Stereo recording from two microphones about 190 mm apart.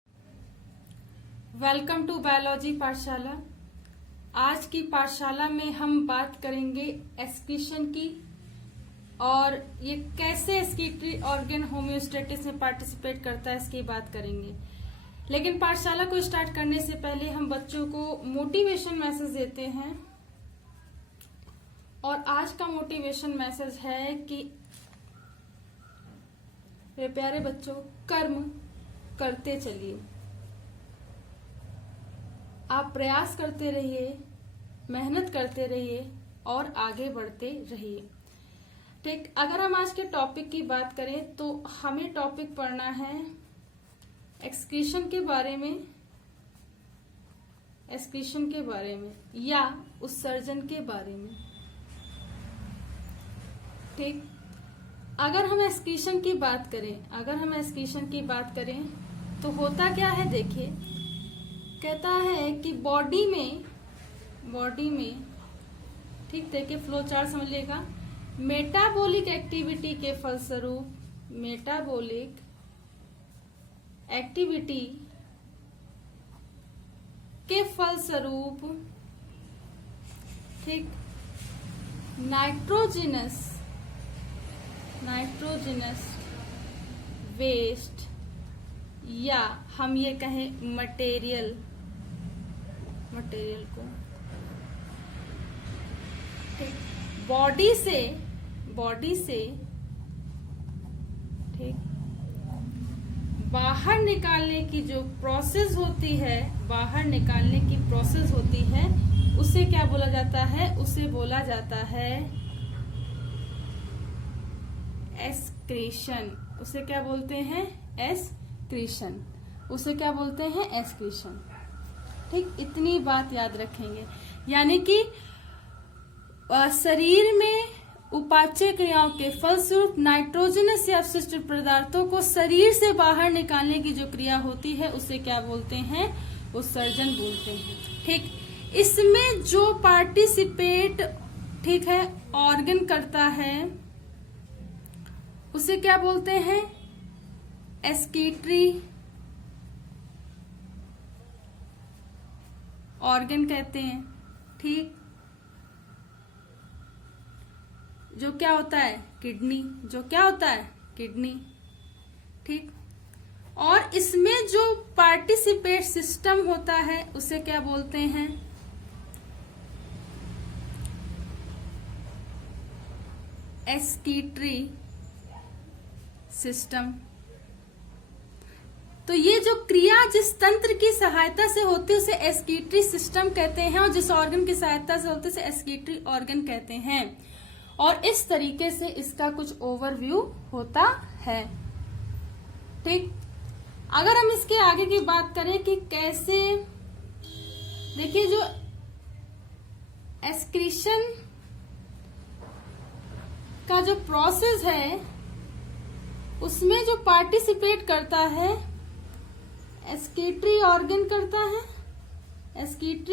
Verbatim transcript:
Welcome to biology पाठशाला। आज की पाठशाला में हम बात करेंगे एक्सक्रीशन की और ये कैसे एक्सक्रीटरी ऑर्गन होम्योस्टेसिस में पार्टिसिपेट करता है इसकी बात करेंगे। लेकिन पाठशाला को स्टार्ट करने से पहले हम बच्चों को मोटिवेशन मैसेज देते हैं और आज का मोटिवेशन मैसेज है कि मेरे प्यारे बच्चों, कर्म करते चलिए, आप प्रयास करते रहिए, मेहनत करते रहिए और आगे बढ़ते रहिए। ठीक, अगर हम आज के टॉपिक की बात करें तो हमें टॉपिक पढ़ना है एक्सक्रीशन के बारे में, एक्सक्रीशन के बारे में या उत्सर्जन के बारे में। ठीक, अगर हम एक्सक्रीशन की बात करें अगर हम एक्सक्रीशन की बात करें तो होता क्या है, देखिए, कहता है कि बॉडी में बॉडी में ठीक देखिए फ्लो चार्ट समझिएगा, मेटाबॉलिक एक्टिविटी के फलस्वरूप मेटाबॉलिक एक्टिविटी के फलस्वरूप ठीक नाइट्रोजनस नाइट्रोजनस वेस्ट या हम ये कहें मटेरियल मटेरियल को ठीक बॉडी से बॉडी से ठीक बाहर निकालने की जो प्रोसेस होती है बाहर निकालने की प्रोसेस होती है उसे क्या बोला जाता है? उसे बोला जाता है एक्सक्रीशन। उसे क्या बोलते हैं? एक्सक्रीशन। उसे क्या बोलते हैं? एक्सक्रीशन। ठीक, इतनी बात याद रखेंगे। यानी कि शरीर में उपाच्य क्रियाओं के फलस्वरूप नाइट्रोजनस या अवशिष्ट पदार्थों को शरीर से बाहर निकालने की जो क्रिया होती है उसे क्या बोलते हैं? उत्सर्जन बोलते हैं। ठीक, इसमें जो पार्टिसिपेट ठीक है ऑर्गन करता है उसे क्या बोलते हैं? एक्सक्रीटरी ऑर्गन कहते हैं। ठीक, जो क्या होता है? किडनी। जो क्या होता है? किडनी। ठीक, और इसमें जो पार्टिसिपेट सिस्टम होता है उसे क्या बोलते हैं? Excretory system. तो ये जो क्रिया जिस तंत्र की सहायता से होती है उसे एक्सक्रीटरी सिस्टम कहते हैं और जिस ऑर्गन की सहायता से होती है उसे एक्सक्रीटरी ऑर्गन कहते हैं। और इस तरीके से इसका कुछ ओवरव्यू होता है। ठीक, अगर हम इसके आगे की बात करें कि कैसे, देखिए, जो एक्सक्रीशन का जो प्रोसेस है उसमें जो पार्टिसिपेट करता है एक्सक्रीटरी ऑर्गन करता है। एक्सक्रीटरी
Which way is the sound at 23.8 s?
30° left (ahead or behind).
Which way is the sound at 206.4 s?
25° left (ahead or behind).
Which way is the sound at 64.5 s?
30° left (ahead or behind).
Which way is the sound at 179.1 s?
55° left (ahead or behind).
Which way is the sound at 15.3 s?
30° left (ahead or behind).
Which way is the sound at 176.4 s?
45° left (ahead or behind).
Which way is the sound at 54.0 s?
30° left (ahead or behind).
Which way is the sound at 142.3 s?
45° left (ahead or behind).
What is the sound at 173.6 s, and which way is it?
A woman's voice, 45° left (ahead or behind).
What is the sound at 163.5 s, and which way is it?
A woman's voice, 55° left (ahead or behind).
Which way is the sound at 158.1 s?
50° left (ahead or behind).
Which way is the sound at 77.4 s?
30° left (ahead or behind).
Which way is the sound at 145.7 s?
45° left (ahead or behind).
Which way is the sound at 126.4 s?
35° left (ahead or behind).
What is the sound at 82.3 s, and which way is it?
A woman's voice, 30° left (ahead or behind).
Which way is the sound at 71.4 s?
30° left (ahead or behind).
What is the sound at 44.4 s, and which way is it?
A woman's voice, 30° left (ahead or behind).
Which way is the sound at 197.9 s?
30° left (ahead or behind).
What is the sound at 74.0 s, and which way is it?
A woman's voice, 30° left (ahead or behind).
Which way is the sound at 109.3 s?
35° left (ahead or behind).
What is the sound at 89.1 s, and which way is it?
A woman's voice, 30° left (ahead or behind).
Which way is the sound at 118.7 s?
25° left (ahead or behind).